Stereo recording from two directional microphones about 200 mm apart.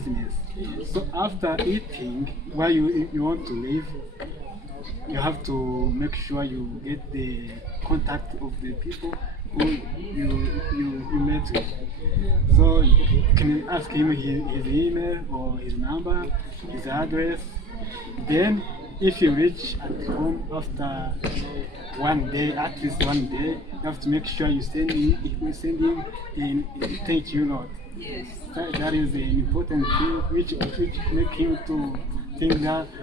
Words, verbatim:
So after eating, while you, you want to leave, you have to make sure you get the contact of the people who you, you, you met with. So you can ask him his, his email or his number, his address. Then if you reach at home after one day, at least one day, you have to make sure you send him, you send him in a thank you note. Yes. That, that is an important thing which, which make him to think that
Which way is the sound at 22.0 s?
20° right (ahead or behind).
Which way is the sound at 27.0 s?
15° right (ahead or behind).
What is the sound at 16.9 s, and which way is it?
Speech, 15° right (ahead or behind).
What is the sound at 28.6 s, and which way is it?
Speech, 15° right (ahead or behind).